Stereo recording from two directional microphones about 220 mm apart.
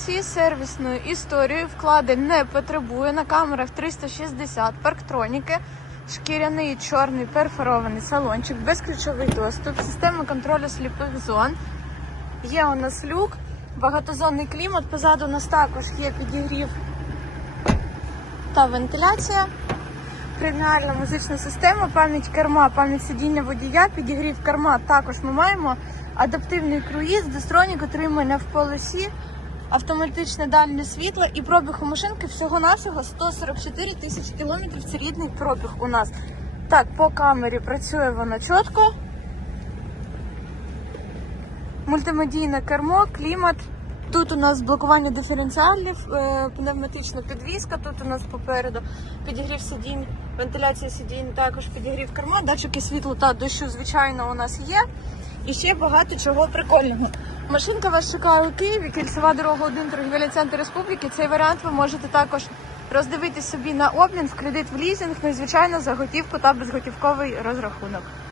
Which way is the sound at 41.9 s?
15° right (ahead or behind).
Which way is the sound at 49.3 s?
20° right (ahead or behind).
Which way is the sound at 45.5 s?
30° right (ahead or behind).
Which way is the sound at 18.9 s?
20° right (ahead or behind).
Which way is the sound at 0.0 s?
Centre (ahead or behind).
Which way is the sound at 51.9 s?
35° right (ahead or behind).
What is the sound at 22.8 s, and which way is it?
A woman's voice, 10° right (ahead or behind).